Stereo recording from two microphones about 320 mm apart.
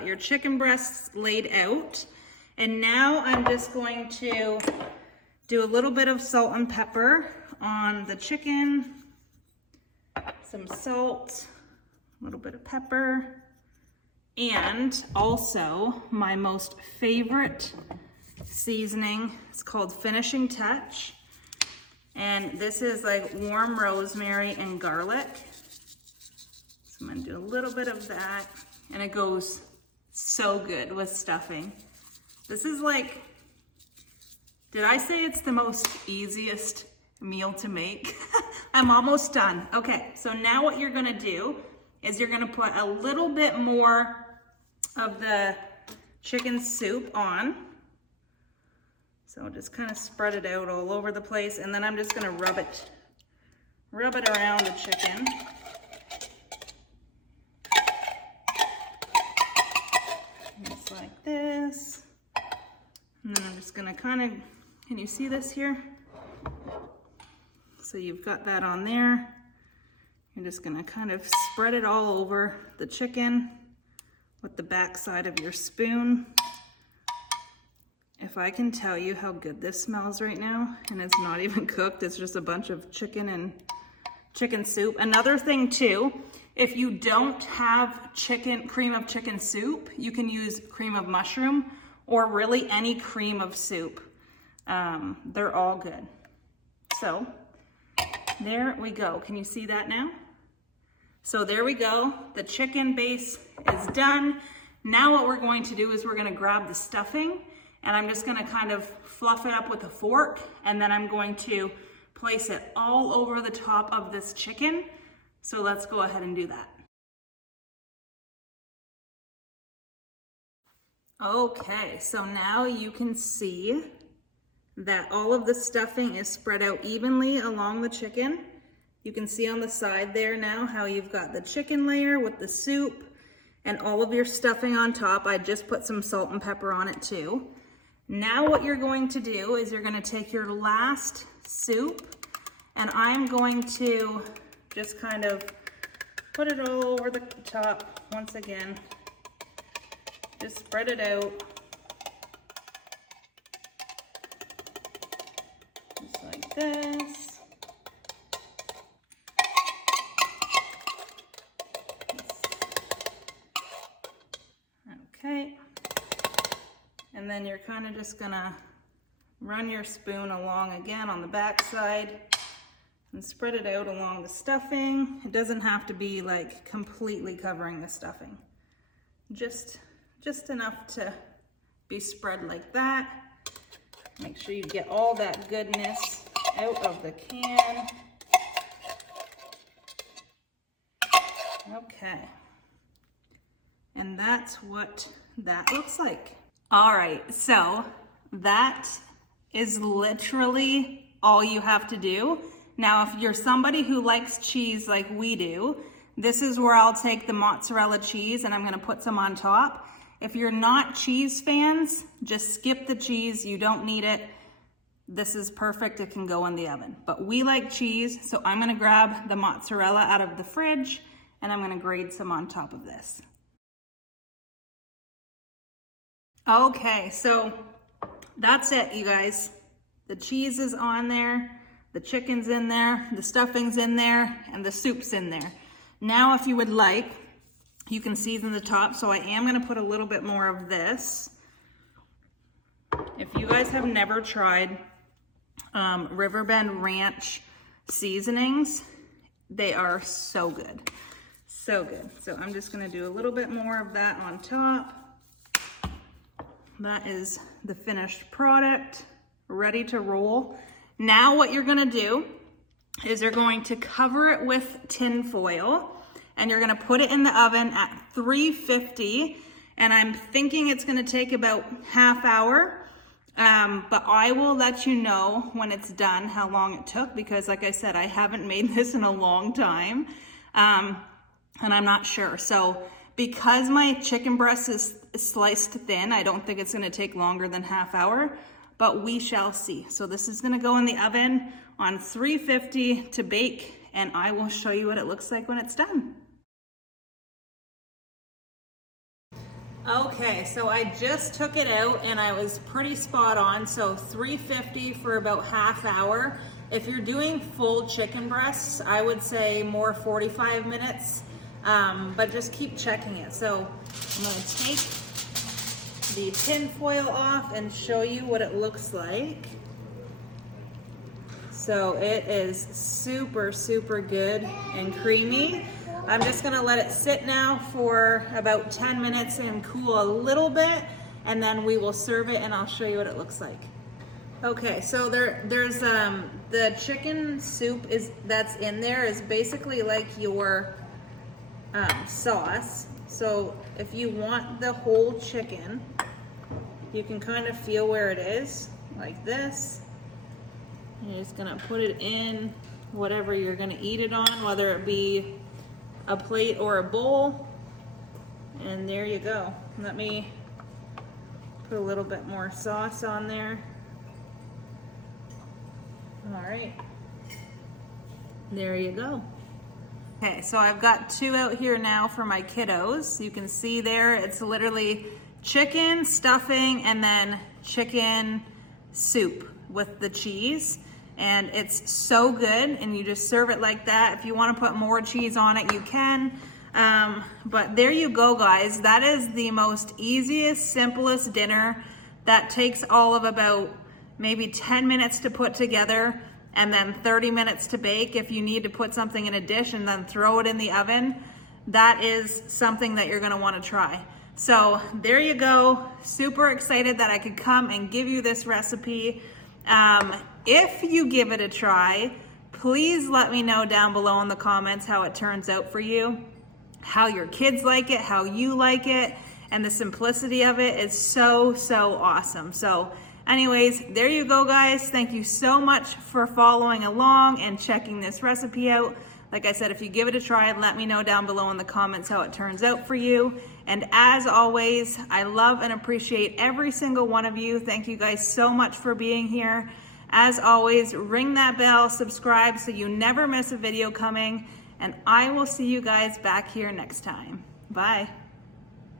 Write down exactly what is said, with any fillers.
Your chicken breasts laid out. And now I'm just going to do a little bit of salt and pepper on the chicken. Some salt, a little bit of pepper, and also my most favorite seasoning. It's called Finishing Touch. And this is like warm rosemary and garlic. So I'm gonna do a little bit of that. And it goes so good with stuffing. This is like, did I say it's the most easiest meal to make? I'm almost done. Okay, so now what you're gonna do is you're gonna put a little bit more of the chicken soup on. So just kind of spread it out all over the place, and then I'm just gonna rub it, rub it around the chicken. Just like this. And then I'm just gonna kind of, can you see this here? So you've got that on there. You're just gonna kind of spread it all over the chicken with the back side of your spoon. If I can tell you how good this smells right now, and it's not even cooked, it's just a bunch of chicken and chicken soup. Another thing too, if you don't have chicken, cream of chicken soup, you can use cream of mushroom or really any cream of soup. Um, they're all good. So there we go. Can you see that now? So there we go. The chicken base is done. Now what we're going to do is we're gonna grab the stuffing, and I'm just gonna kind of fluff it up with a fork, and then I'm going to place it all over the top of this chicken. So let's go ahead and do that. Okay, so now you can see that all of the stuffing is spread out evenly along the chicken. You can see on the side there now how you've got the chicken layer with the soup and all of your stuffing on top. I just put some salt and pepper on it too. Now what you're going to do is you're gonna take your last soup, and I'm going to just kind of put it all over the top once again. Just spread it out. Just like this. Okay. And then you're kind of just gonna run your spoon along again on the back side and spread it out along the stuffing. It doesn't have to be like completely covering the stuffing. Just, just enough to be spread like that. Make sure you get all that goodness out of the can. Okay. And that's what that looks like. All right, so that is literally all you have to do. Now, if you're somebody who likes cheese like we do, this is where I'll take the mozzarella cheese and I'm gonna put some on top. If you're not cheese fans, just skip the cheese, you don't need it. This is perfect, it can go in the oven. But we like cheese, so I'm gonna grab the mozzarella out of the fridge and I'm gonna grate some on top of this. Okay, so that's it, you guys. The cheese is on there, the chicken's in there, the stuffing's in there, and the soup's in there. Now, if you would like, you can season the top. So I am gonna put a little bit more of this. If you guys have never tried um, Riverbend Ranch seasonings, they are so good, so good. So I'm just gonna do a little bit more of that on top. That is the finished product, ready to roll. Now what you're gonna do is you're going to cover it with tin foil and you're gonna put it in the oven at three fifty, and I'm thinking it's gonna take about half hour, um, but I will let you know when it's done how long it took, because like I said, I haven't made this in a long time, um, and I'm not sure. So because my chicken breast is sliced thin, I don't think it's gonna take longer than half hour, but we shall see. So this is gonna go in the oven on three fifty to bake, and I will show you what it looks like when it's done. Okay, so I just took it out and I was pretty spot on. So three fifty for about half hour. If you're doing full chicken breasts, I would say more forty-five minutes, um, but just keep checking it. So I'm gonna take the tin foil off and show you what it looks like. So it is super, super good and creamy. I'm just gonna let it sit now for about ten minutes and cool a little bit, and then we will serve it and I'll show you what it looks like. Okay, so there, there's um, the chicken soup is that's in there is basically like your um, sauce. So if you want the whole chicken, you can kind of feel where it is, like this. And you're just gonna put it in whatever you're gonna eat it on, whether it be a plate or a bowl, and there you go. Let me put a little bit more sauce on there. All right, there you go. Okay, so I've got two out here now for my kiddos. You can see there, it's literally chicken, stuffing, and then chicken soup with the cheese. And it's so good, and you just serve it like that. If you want to put more cheese on it, you can. Um, but there you go, guys. That is the most easiest, simplest dinner. That takes all of about maybe ten minutes to put together, and then thirty minutes to bake. If you need to put something in a dish and then throw it in the oven, that is something that you're gonna wanna try. So there you go. Super excited that I could come and give you this recipe. Um, if you give it a try, please let me know down below in the comments how it turns out for you, how your kids like it, how you like it, and the simplicity of it is so, so awesome. So anyways, there you go, guys. Thank you so much for following along and checking this recipe out. Like I said, if you give it a try, let me know down below in the comments how it turns out for you. And as always, I love and appreciate every single one of you. Thank you guys so much for being here. As always, ring that bell, subscribe so you never miss a video coming, and I will see you guys back here next time. Bye.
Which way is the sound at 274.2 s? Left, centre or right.
Right.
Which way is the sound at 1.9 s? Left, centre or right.
Right.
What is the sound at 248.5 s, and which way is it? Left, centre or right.
A woman's voice, right.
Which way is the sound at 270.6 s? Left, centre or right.
Right.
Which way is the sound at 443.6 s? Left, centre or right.
Right.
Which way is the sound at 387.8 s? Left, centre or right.
Right.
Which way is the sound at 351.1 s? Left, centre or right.
Centre.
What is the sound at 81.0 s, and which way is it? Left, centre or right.
A woman's voice, right.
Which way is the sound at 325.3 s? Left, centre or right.
Right.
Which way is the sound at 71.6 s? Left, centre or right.
Right.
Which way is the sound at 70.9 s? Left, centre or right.
Right.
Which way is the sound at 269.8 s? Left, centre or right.
Left.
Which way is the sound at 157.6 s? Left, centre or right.
Centre.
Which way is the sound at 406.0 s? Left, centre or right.
Right.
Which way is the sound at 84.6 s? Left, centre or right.
Right.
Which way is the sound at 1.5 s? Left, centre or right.
Right.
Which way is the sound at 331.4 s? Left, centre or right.
Centre.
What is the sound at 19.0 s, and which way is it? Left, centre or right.
A man's voice, right.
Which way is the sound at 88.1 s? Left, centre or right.
Right.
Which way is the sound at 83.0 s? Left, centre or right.
Right.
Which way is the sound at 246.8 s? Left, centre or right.
Right.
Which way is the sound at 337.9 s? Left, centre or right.
Right.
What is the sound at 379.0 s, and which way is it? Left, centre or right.
A woman's voice, right.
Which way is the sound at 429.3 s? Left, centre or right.
Right.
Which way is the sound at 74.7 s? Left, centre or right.
Left.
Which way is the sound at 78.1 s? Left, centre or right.
Right.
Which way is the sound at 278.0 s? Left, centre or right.
Left.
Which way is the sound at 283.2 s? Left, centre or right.
Right.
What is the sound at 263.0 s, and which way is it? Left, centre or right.
A man's voice, right.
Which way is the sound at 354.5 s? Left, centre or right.
Centre.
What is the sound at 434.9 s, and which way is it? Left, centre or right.
Speech, right.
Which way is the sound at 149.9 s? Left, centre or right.
Centre.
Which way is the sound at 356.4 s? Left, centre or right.
Right.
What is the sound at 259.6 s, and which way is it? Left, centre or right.
Speech, left.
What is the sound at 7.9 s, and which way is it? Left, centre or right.
Speech, left.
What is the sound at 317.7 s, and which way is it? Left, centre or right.
A woman's voice, right.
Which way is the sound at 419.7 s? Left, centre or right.
Right.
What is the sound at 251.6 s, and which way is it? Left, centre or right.
Speech, centre.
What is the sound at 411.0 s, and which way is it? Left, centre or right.
Speech, right.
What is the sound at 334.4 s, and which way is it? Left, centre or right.
A woman's voice, right.